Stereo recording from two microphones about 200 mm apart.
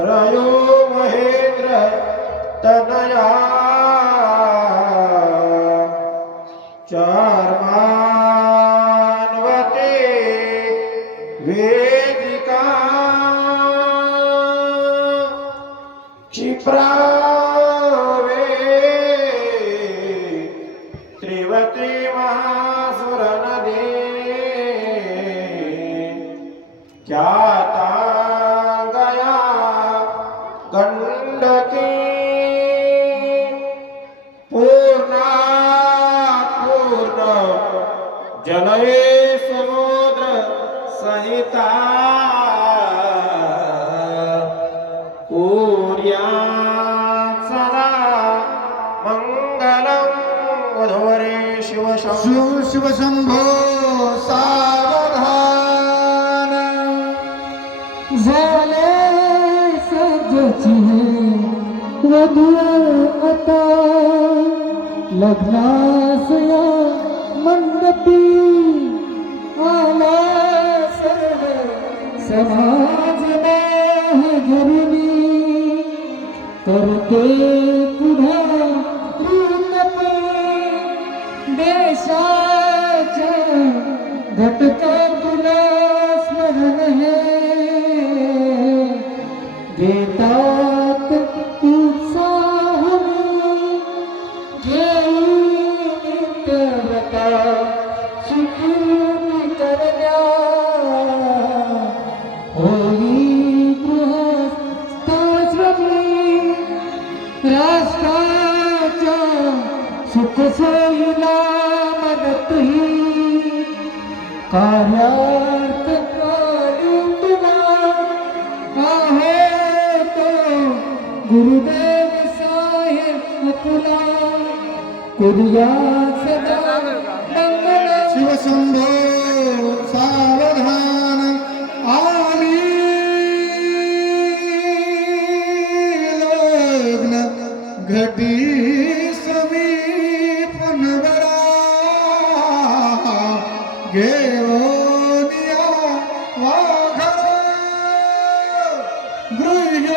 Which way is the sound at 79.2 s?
20° left (ahead or behind).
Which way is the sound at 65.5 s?
35° left (ahead or behind).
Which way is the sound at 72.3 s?
45° left (ahead or behind).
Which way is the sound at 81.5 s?
5° right (ahead or behind).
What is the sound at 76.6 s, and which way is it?
Music, 30° left (ahead or behind).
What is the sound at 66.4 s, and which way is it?
Music, 30° left (ahead or behind).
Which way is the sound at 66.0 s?
5° left (ahead or behind).